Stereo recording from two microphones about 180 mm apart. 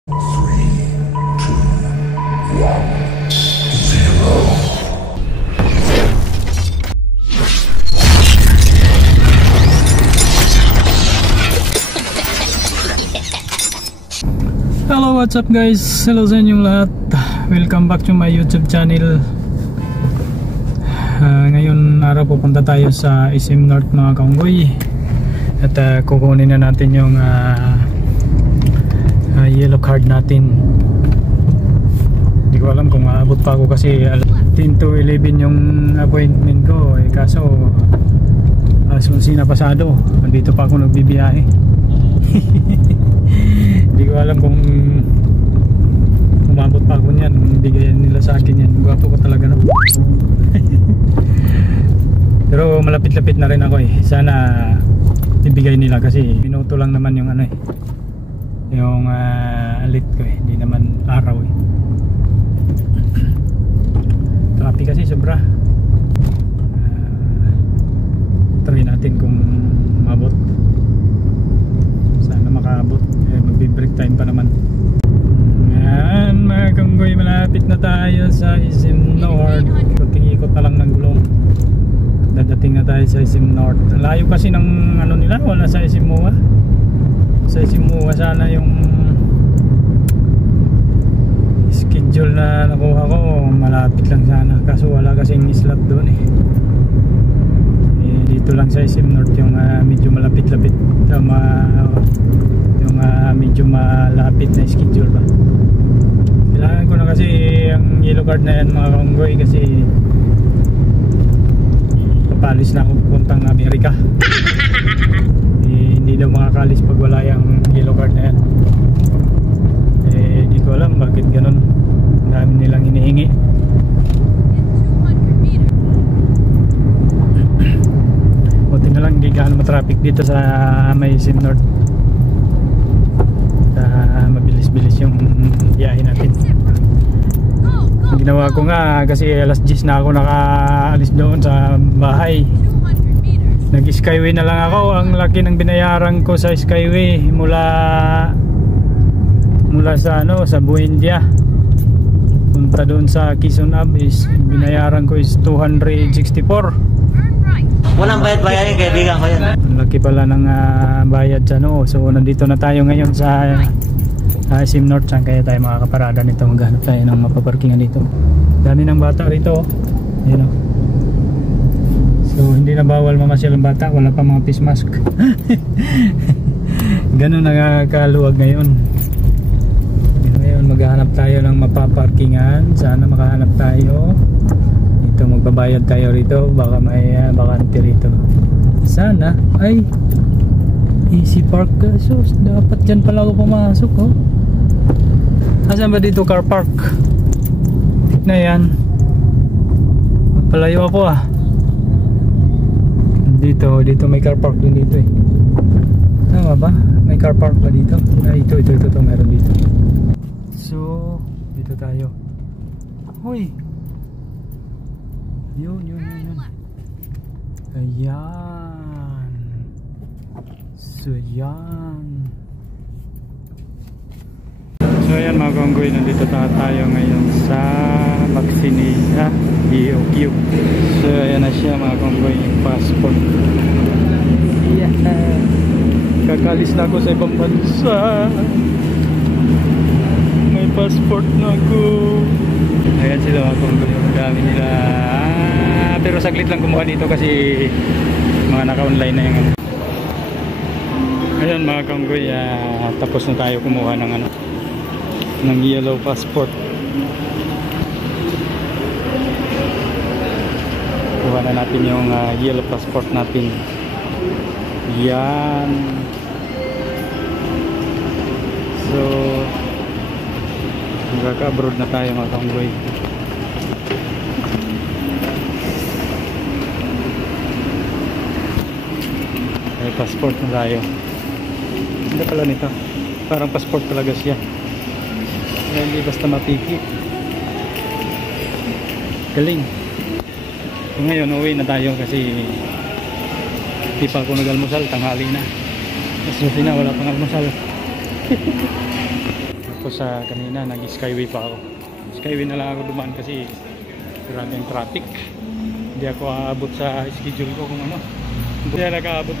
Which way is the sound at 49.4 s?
Centre (ahead or behind).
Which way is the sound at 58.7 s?
Centre (ahead or behind).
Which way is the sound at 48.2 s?
Centre (ahead or behind).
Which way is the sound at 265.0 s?
15° right (ahead or behind).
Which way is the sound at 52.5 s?
Centre (ahead or behind).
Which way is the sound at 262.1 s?
20° right (ahead or behind).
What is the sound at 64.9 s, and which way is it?
Speech, centre (ahead or behind).